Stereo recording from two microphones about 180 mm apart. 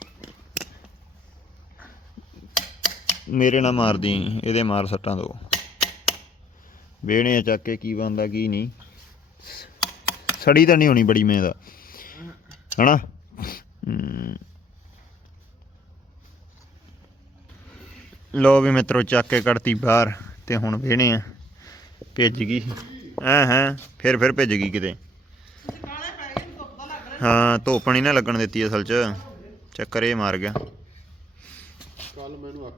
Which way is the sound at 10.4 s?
55° left (ahead or behind).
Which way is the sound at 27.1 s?
5° left (ahead or behind).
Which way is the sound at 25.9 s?
50° left (ahead or behind).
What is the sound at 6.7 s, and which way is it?
A man's voice, 50° left (ahead or behind).